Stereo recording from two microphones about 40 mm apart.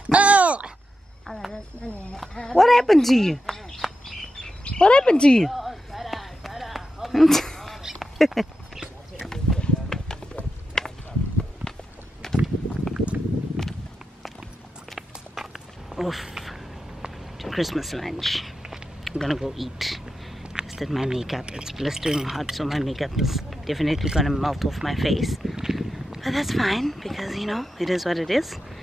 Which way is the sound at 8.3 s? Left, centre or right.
Centre.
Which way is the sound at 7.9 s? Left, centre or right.
Centre.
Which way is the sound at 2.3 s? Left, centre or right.
Centre.